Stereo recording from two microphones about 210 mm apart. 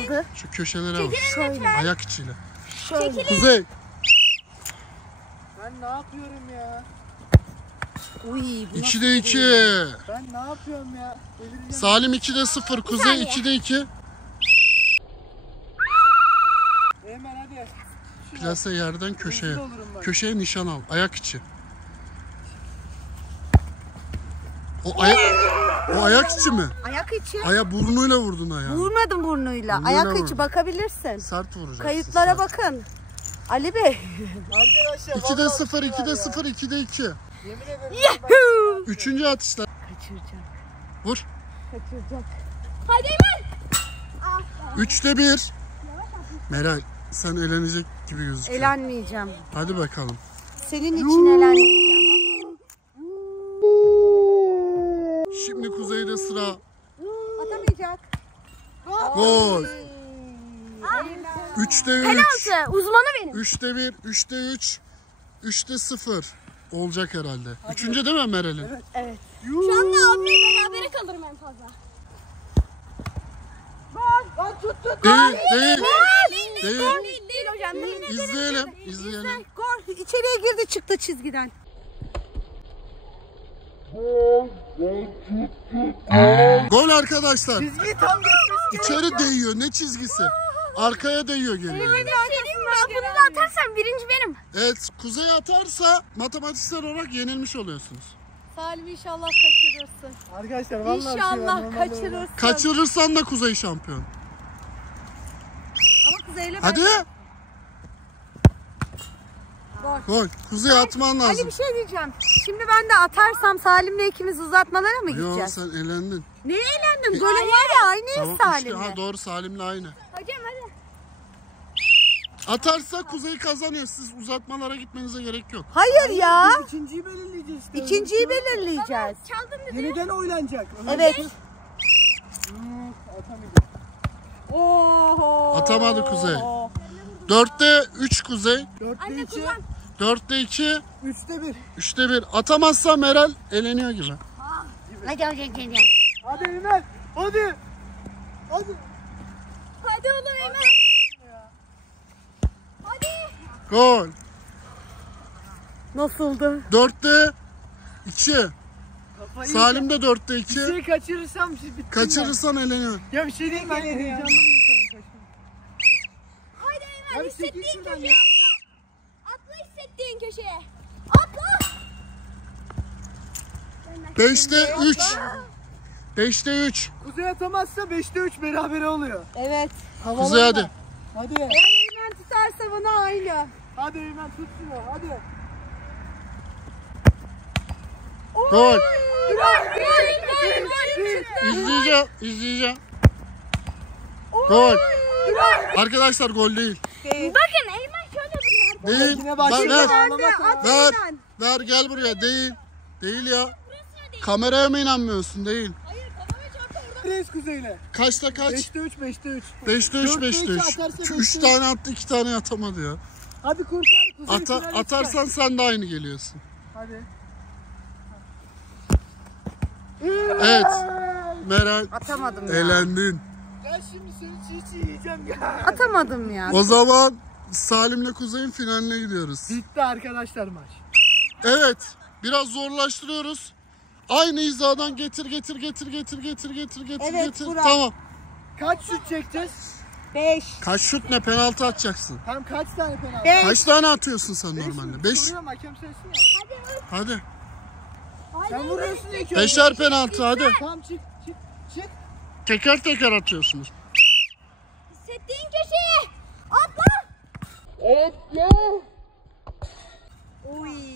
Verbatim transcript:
Şu köşelere bak. Şöyle. Ayak içiyle. Şöyle. Kuzey. Ben ne yapıyorum ya? Uy, ikide iki. Ben ne yapıyorum ya? Delireceğim. Salim ikide sıfır. Kuzey ikide iki. Hemen hadi. Plase yerden köşeye. Köşeye nişan al. Ayak içi. O ayak o ayak içi mi? Ayak içi. Aya burnuyla vurdun ayağı. Vurmadım burnuyla. burnuyla ayak vurdun. içi bakabilirsin. Sert vuracaksın. Kayıtlara sert. bakın. Ali Bey. Arkadaşlar. ikide sıfır, ikide sıfır, ikide iki. Yemin ederim. Üçüncü atışlar. Kaçıracak. Vur. Kaçıracak. Hadi Emel. Üçte bir. Meral, sen elenecek gibi gözüküyor. Elenmeyeceğim. Hadi bakalım. Senin için elenmeyeceğim. Şimdi Kuzey'de sıra. Atamayacak. Gol. Üçte üç. Penaltı. Uzmanı benim. Üçte bir, üçte üç, üçte sıfır. Olacak herhalde. Hadi. Üçüncü değil mi Meral'in? Evet. Evet. Şu anda abimle berabere kalırım en fazla. Gol. Gol tut tut. Değil, değil. Gol. Değil, değil. Gol değil, değil hocam. Değil. İzleyelim, izleyelim. Gol. İçeriye girdi, çıktı çizgiden. Gol. Gol tut tut. Gol arkadaşlar. Çizgi tam geçmesi. İçeri değiyor. Ne çizgisi? Arkaya değiyor geliyor. Elimin arkasından bunu da atarsam birinci benim. Evet, Kuzey atarsa matematiksel olarak yenilmiş oluyorsunuz. Salim inşallah kaçırırsın. Arkadaşlar vallahi İnşallah şey kaçırırsın. Kaçırırsan da Kuzey şampiyon. Ama Kuzey'le ben... Hadi. Gol. Gol. Kuzey atman lazım. Ali bir şey diyeceğim. Şimdi ben de atarsam Salim'le ikimiz uzatmalara mı gideceğiz? Yok sen elendin. Neye elendim? Golüm var ya aynıyız tamam, Salim'le. Işte, ha doğru Salim'le aynı. Hocam hadi. Atarsa Kuzey kazanıyor. Siz uzatmalara gitmenize gerek yok. Hayır ya. Biz ikinciyi belirleyeceğiz. Işte. İkinciyi belirleyeceğiz. Tamam, çaldın dedi. Yeniden oynanacak. Evet. Hmm, atamayacak. Oho. Atamadı Kuzey. Dörtte üç Kuzey. Dörtte iki. Dörtte iki. Üçte bir. Üçte bir. Atamazsa Meral eleniyor gibi. Hadi hadi hadi. Hadi Emel. Hadi. Hadi. Hadi oğlum Emel. Hadi. Gol. Nasıldı? Dörtte iki. Kafayı Salim de dörtte iki. Bir şey kaçırırsam şey bitti. Kaçırırsan eleniyor. Ya bir şey değil ben heyecanlı bir insanım. Haydi Emel hissettiğin köşeye atla. Atla hissettiğin köşeye. Atla. Beşte üç. Beşte üç. Kuzey atamazsa beşte üç berabere oluyor. Evet. Havalı Kuzey hadi. Hadi. Eğer Eymen tutarsa bana aynı. Hadi Eymen tut şunu hadi. Gol. İzleyeceğim, izleyeceğim. Gol. Arkadaşlar gol değil. Değil. Bakın Eymen şöyle duruyor. Değil. Bak, ver. Ver. Ver gel buraya. Değil. Değil ya. Kameraya mı inanmıyorsun? Değil. Hayır kameraya çarptı orada. Reis Kuzey'le. Kaçta kaç? Beşte üç, beşte üç. Beşte üç, beşte üç. Üç tane attı, iki tane atamadı ya. Hadi kurtar Kuzey. Ata, atarsan sen de aynı geliyorsun. Hadi. Evet. Meral. Atamadım ya. Elendin. Ben şimdi seni çiğ çiğ yiyeceğim ya. Atamadım ya. O zaman Salim'le Kuzey'in finaline gidiyoruz. Bitti arkadaşlar maç. Evet. Biraz zorlaştırıyoruz. Aynı hizadan getir getir getir getir getir getir getir evet, getir. Burak. Tamam. Kaç şut çekeceğiz? beş. Kaç şut ne? Penaltı atacaksın. Tam kaç tane penaltı? beş. Kaç tane atıyorsun sen beş normalde? beş. Soruyorum hakem sensin ya. Hadi. Hadi. Sen vuruyorsun iki. Beşer penaltı hadi. Tamam çık çık çık. Teker teker atıyorsunuz. Hissettiğin köşeye. Atla. Atla. Uy.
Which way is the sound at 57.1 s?
35° left (ahead or behind).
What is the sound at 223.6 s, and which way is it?
Speech, 20° right (ahead or behind).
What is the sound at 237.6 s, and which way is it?
Speech, 5° left (ahead or behind).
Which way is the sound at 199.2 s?
25° left (ahead or behind).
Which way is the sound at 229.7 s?
5° right (ahead or behind).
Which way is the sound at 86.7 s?
10° left (ahead or behind).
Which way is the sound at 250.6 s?
25° left (ahead or behind).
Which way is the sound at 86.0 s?
20° left (ahead or behind).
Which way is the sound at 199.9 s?
55° left (ahead or behind).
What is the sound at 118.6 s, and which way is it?
Speech, 10° left (ahead or behind).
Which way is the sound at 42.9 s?
25° right (ahead or behind).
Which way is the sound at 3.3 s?
10° left (ahead or behind).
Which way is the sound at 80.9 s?
45° left (ahead or behind).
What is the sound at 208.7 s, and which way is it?
Speech, 35° left (ahead or behind).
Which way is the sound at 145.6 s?
5° left (ahead or behind).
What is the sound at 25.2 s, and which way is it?
Speech, 30° left (ahead or behind).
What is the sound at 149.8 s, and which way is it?
Speech, 15° right (ahead or behind).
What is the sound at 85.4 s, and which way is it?
Speech, 70° left (ahead or behind).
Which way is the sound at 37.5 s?
5° left (ahead or behind).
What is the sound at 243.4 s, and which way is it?
Speech, 10° left (ahead or behind).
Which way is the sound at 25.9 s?
10° left (ahead or behind).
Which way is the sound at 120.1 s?
10° left (ahead or behind).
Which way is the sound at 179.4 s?
25° left (ahead or behind).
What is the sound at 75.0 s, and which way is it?
Speech, 10° left (ahead or behind).